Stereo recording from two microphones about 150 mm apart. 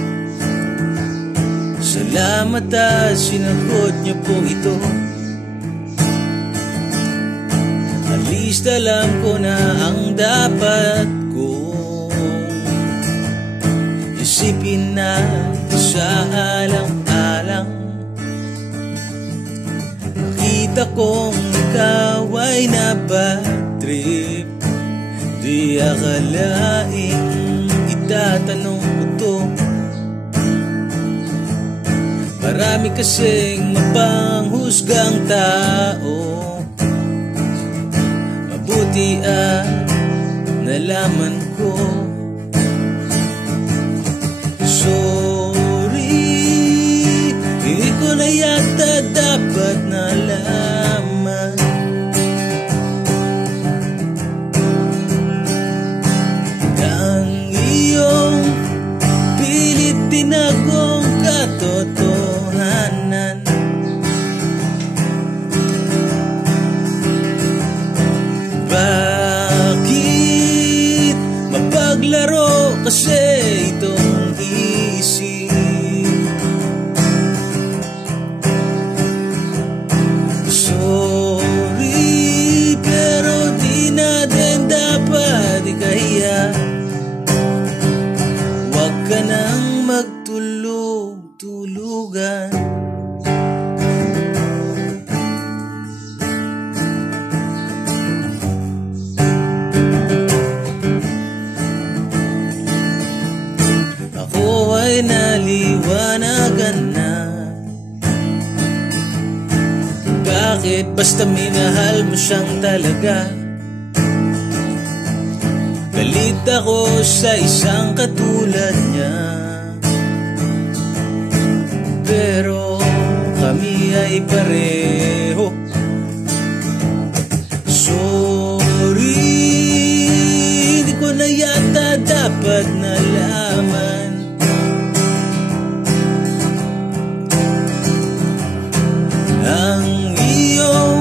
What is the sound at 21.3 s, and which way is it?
Music, 25° right (ahead or behind).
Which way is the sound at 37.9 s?
20° right (ahead or behind).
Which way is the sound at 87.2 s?
15° right (ahead or behind).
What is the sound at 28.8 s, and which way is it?
Music, 20° right (ahead or behind).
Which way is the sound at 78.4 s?
15° right (ahead or behind).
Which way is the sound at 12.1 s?
15° right (ahead or behind).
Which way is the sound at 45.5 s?
20° right (ahead or behind).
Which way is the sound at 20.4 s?
Centre (ahead or behind).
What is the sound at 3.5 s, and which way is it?
Music, 20° right (ahead or behind).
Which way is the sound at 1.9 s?
Centre (ahead or behind).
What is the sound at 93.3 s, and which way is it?
Guitar, 20° right (ahead or behind).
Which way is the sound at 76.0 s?
20° right (ahead or behind).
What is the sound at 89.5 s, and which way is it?
Music, 20° right (ahead or behind).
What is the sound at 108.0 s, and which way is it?
Music, 15° right (ahead or behind).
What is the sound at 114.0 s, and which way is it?
Music, 20° right (ahead or behind).